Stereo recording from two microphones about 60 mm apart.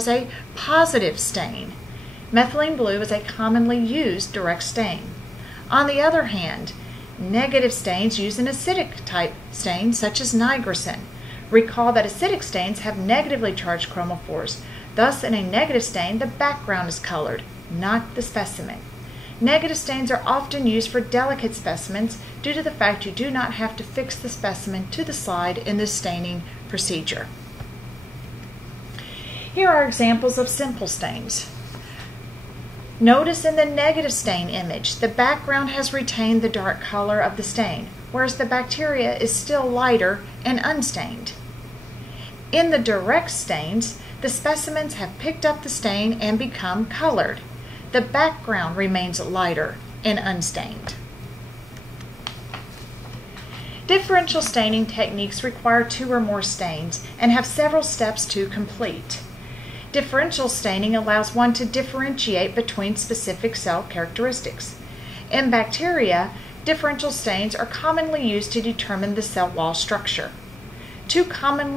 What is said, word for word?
is a positive stain. Methylene blue is a commonly used direct stain. On the other hand, negative stains use an acidic type stain such as nigrosin. Recall that acidic stains have negatively charged chromophores. Thus, in a negative stain, the background is colored, not the specimen. Negative stains are often used for delicate specimens due to the fact you do not have to fix the specimen to the slide in this staining procedure. Here are examples of simple stains. Notice in the negative stain image, the background has retained the dark color of the stain, whereas the bacteria is still lighter and unstained. In the direct stains, the specimens have picked up the stain and become colored. The background remains lighter and unstained. Differential staining techniques require two or more stains and have several steps to complete. Differential staining allows one to differentiate between specific cell characteristics. In bacteria, differential stains are commonly used to determine the cell wall structure. Two commonly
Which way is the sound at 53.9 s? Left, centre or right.
Centre.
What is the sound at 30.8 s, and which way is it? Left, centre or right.
A woman's voice, centre.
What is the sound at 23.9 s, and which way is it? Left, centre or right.
A woman's voice, centre.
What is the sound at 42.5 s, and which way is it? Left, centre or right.
A woman's voice, centre.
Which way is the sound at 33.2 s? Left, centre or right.
Centre.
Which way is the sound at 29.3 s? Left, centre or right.
Left.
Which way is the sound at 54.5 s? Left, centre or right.
Centre.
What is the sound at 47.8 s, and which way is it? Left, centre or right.
A woman's voice, centre.